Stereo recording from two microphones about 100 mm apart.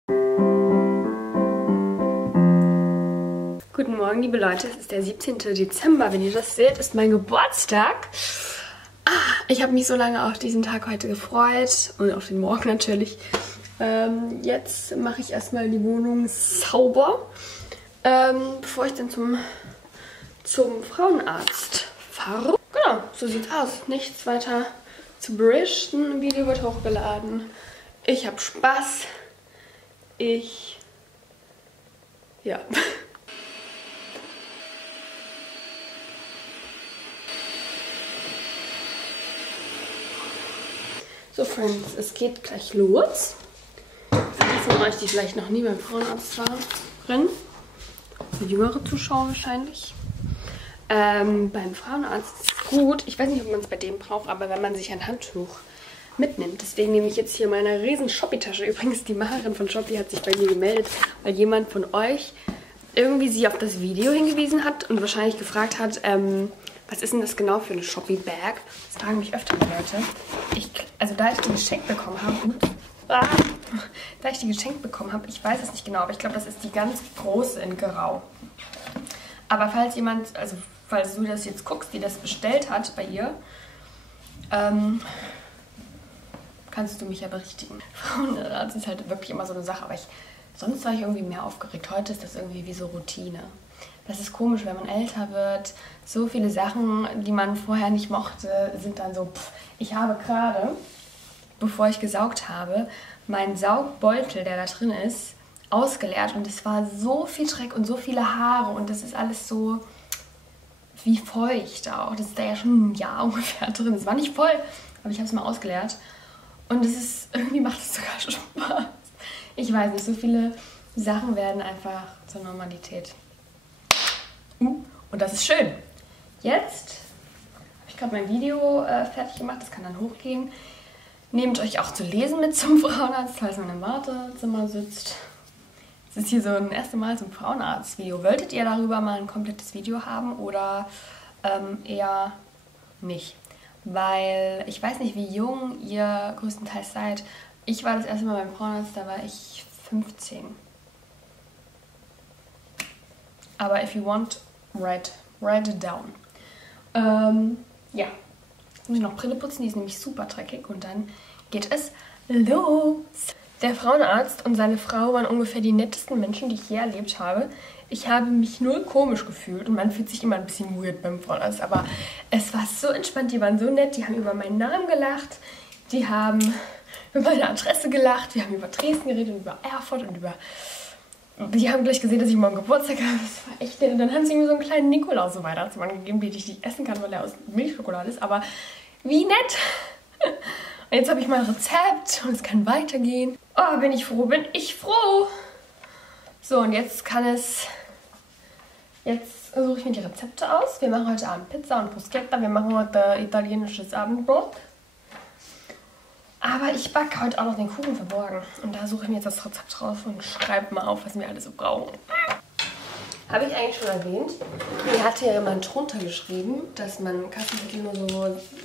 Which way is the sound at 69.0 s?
10° right (ahead or behind).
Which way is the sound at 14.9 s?
30° right (ahead or behind).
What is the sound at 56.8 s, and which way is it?
Speech, 10° right (ahead or behind).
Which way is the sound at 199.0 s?
5° right (ahead or behind).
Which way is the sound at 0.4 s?
45° left (ahead or behind).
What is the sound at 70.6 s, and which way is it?
Speech, 15° right (ahead or behind).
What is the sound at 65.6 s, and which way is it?
Speech, centre (ahead or behind).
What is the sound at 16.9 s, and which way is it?
A woman's voice, centre (ahead or behind).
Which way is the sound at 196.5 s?
5° right (ahead or behind).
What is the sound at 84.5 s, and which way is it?
Speech, 5° right (ahead or behind).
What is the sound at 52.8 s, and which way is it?
Speech, 10° left (ahead or behind).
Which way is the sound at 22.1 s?
Centre (ahead or behind).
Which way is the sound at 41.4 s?
30° right (ahead or behind).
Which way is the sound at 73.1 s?
5° right (ahead or behind).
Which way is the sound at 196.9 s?
Centre (ahead or behind).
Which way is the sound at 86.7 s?
5° right (ahead or behind).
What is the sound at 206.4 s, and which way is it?
Speech, 10° right (ahead or behind).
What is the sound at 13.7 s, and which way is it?
A woman's voice, 10° right (ahead or behind).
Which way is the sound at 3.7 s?
5° right (ahead or behind).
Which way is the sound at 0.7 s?
35° left (ahead or behind).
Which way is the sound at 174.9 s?
Centre (ahead or behind).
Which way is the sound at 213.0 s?
10° right (ahead or behind).